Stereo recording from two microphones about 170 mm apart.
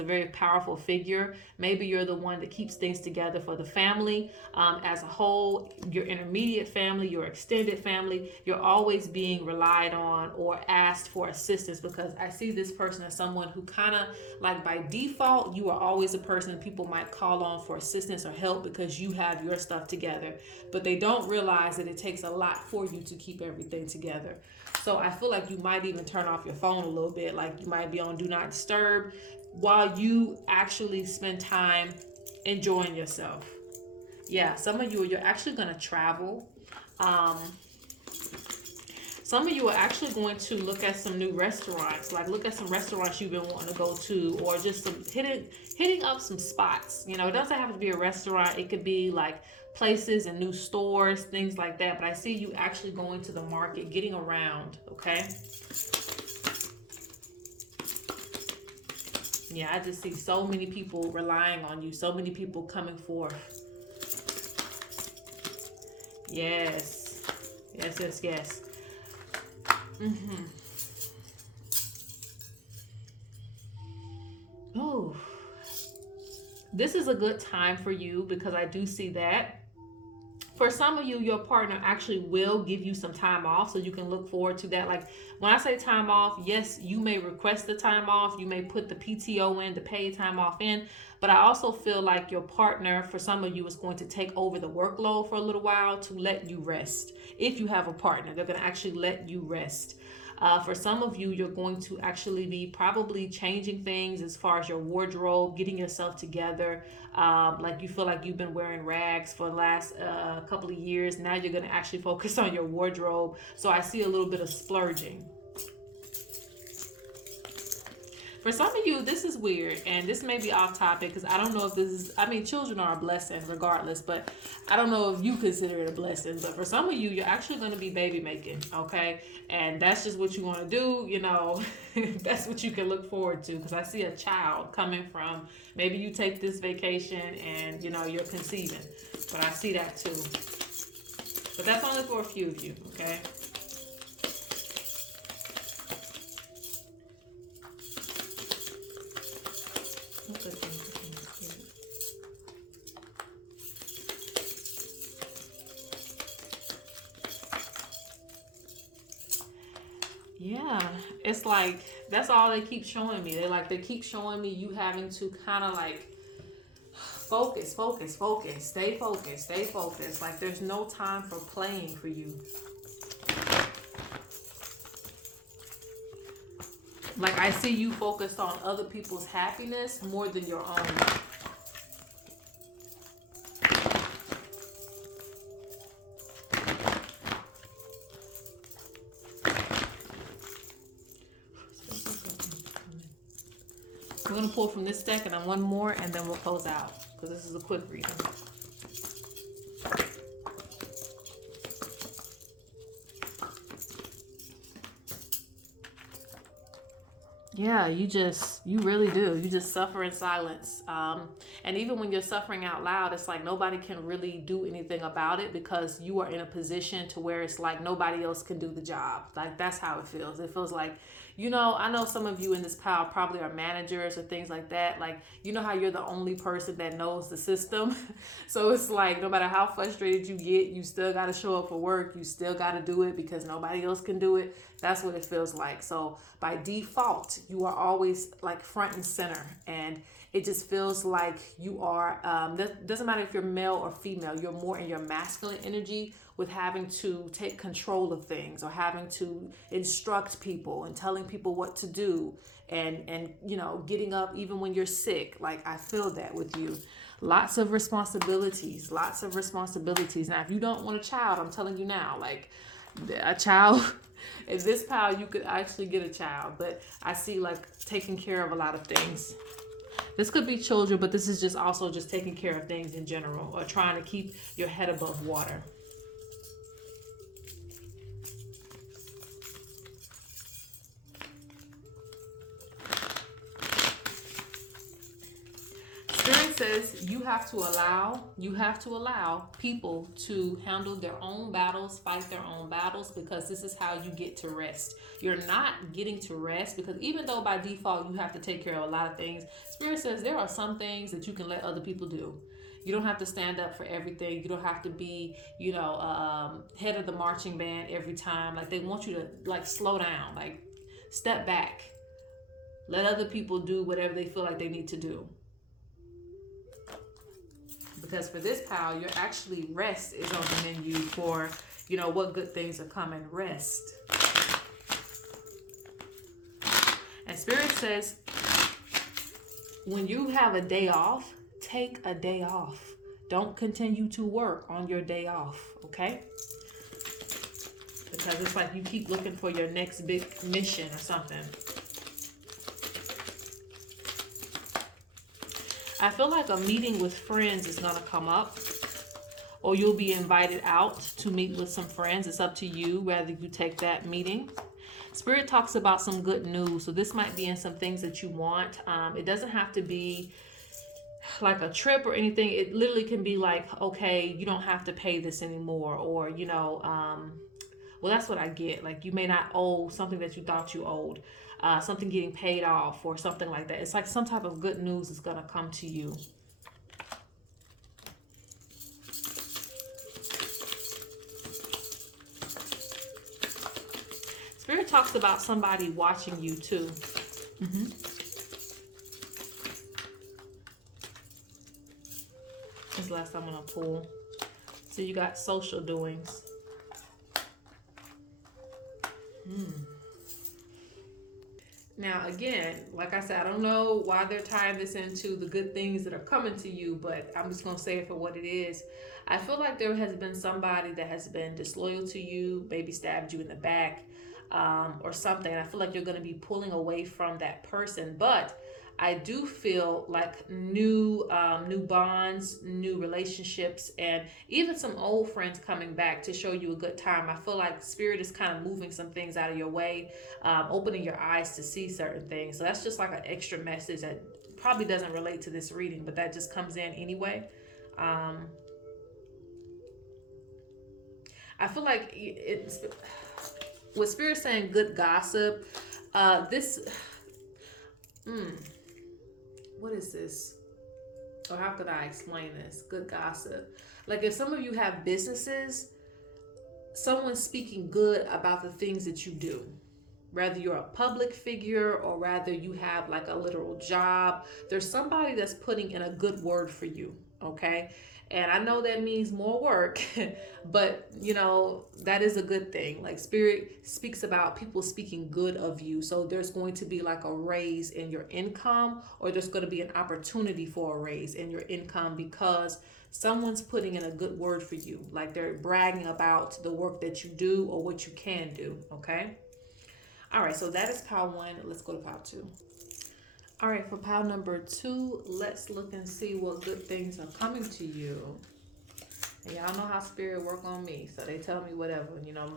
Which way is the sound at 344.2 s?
25° right (ahead or behind).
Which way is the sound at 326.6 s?
15° left (ahead or behind).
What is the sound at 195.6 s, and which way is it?
Speech, 20° right (ahead or behind).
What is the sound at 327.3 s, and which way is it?
Shuffling cards, 5° right (ahead or behind).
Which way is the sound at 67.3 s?
25° right (ahead or behind).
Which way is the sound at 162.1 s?
50° right (ahead or behind).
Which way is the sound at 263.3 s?
25° right (ahead or behind).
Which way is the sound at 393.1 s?
40° right (ahead or behind).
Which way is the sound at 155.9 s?
25° right (ahead or behind).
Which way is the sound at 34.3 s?
60° right (ahead or behind).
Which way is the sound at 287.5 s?
30° right (ahead or behind).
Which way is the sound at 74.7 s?
45° right (ahead or behind).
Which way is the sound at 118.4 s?
40° right (ahead or behind).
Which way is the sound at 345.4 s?
35° right (ahead or behind).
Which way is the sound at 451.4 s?
65° right (ahead or behind).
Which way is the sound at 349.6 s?
45° right (ahead or behind).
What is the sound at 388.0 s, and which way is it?
Dog, 25° right (ahead or behind).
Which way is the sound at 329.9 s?
40° right (ahead or behind).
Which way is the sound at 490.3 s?
55° right (ahead or behind).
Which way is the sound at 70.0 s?
60° right (ahead or behind).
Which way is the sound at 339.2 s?
50° right (ahead or behind).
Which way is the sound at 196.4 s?
40° right (ahead or behind).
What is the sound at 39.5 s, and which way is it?
Speech, 45° right (ahead or behind).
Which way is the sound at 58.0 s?
25° right (ahead or behind).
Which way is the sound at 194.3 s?
40° right (ahead or behind).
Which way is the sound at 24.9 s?
60° right (ahead or behind).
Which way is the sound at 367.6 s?
45° right (ahead or behind).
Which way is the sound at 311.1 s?
40° right (ahead or behind).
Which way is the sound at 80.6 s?
40° right (ahead or behind).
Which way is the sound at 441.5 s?
55° right (ahead or behind).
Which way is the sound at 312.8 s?
35° right (ahead or behind).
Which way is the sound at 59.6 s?
55° right (ahead or behind).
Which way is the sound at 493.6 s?
55° right (ahead or behind).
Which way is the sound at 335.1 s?
40° right (ahead or behind).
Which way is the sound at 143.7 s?
30° right (ahead or behind).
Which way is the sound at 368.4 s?
35° right (ahead or behind).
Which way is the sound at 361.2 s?
35° right (ahead or behind).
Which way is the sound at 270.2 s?
25° right (ahead or behind).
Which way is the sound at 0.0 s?
45° right (ahead or behind).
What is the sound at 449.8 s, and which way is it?
A woman's voice, 65° right (ahead or behind).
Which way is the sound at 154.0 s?
30° right (ahead or behind).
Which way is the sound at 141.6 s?
45° right (ahead or behind).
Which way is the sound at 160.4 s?
35° right (ahead or behind).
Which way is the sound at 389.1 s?
25° right (ahead or behind).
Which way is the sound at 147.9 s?
30° right (ahead or behind).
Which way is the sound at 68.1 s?
45° right (ahead or behind).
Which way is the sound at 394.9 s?
40° right (ahead or behind).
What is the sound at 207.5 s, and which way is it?
A woman's voice, 25° right (ahead or behind).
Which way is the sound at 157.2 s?
25° right (ahead or behind).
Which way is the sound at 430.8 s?
60° right (ahead or behind).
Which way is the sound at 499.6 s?
70° right (ahead or behind).